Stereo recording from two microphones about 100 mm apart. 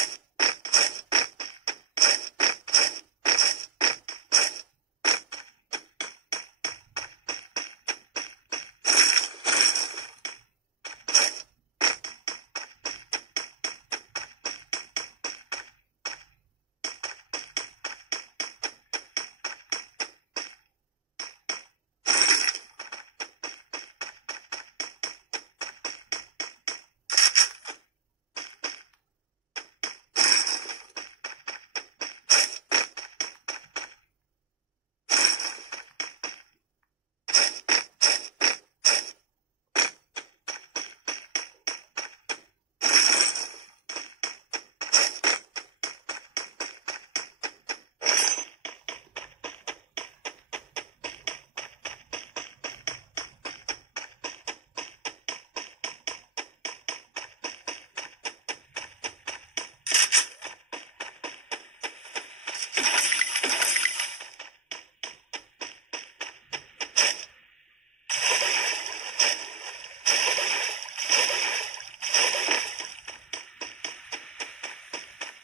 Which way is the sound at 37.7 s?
65° right (ahead or behind).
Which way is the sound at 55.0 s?
65° right (ahead or behind).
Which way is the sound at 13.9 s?
65° right (ahead or behind).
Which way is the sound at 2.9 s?
60° right (ahead or behind).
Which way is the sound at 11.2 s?
60° right (ahead or behind).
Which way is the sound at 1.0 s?
60° right (ahead or behind).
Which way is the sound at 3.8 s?
60° right (ahead or behind).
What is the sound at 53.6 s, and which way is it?
Tap, 70° right (ahead or behind).